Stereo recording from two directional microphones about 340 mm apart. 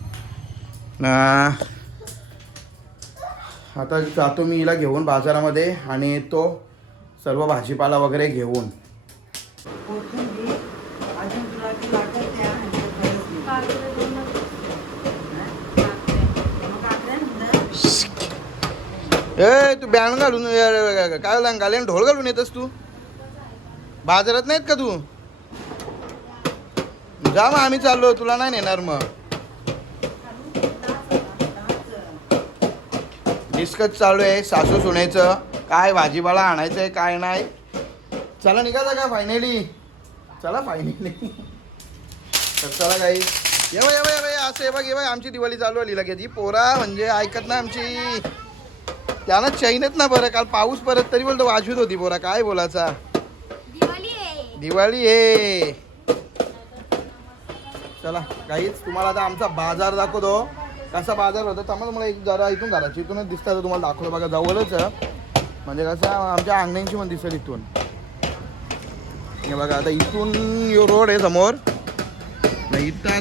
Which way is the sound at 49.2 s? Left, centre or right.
Centre.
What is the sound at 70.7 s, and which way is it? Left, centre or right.
Speech, right.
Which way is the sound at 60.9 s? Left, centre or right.
Centre.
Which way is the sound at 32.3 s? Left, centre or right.
Centre.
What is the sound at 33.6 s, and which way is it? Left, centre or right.
Speech, centre.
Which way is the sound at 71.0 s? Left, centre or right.
Centre.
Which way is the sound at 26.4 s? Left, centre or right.
Centre.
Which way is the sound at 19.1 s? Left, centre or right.
Centre.